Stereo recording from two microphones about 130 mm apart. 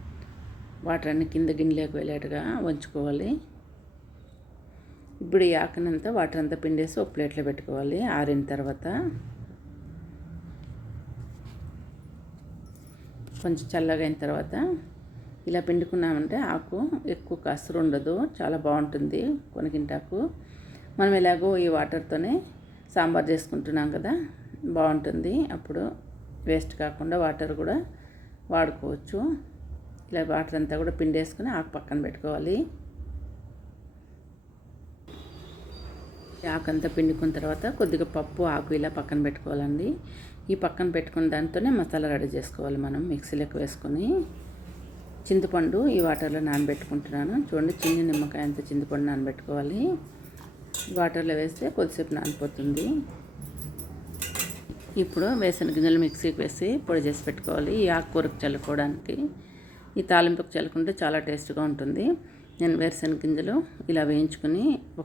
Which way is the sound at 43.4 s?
15° left (ahead or behind).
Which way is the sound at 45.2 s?
15° left (ahead or behind).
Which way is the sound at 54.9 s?
15° left (ahead or behind).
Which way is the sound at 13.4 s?
15° left (ahead or behind).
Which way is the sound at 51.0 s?
15° left (ahead or behind).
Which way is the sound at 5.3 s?
15° left (ahead or behind).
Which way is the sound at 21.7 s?
15° left (ahead or behind).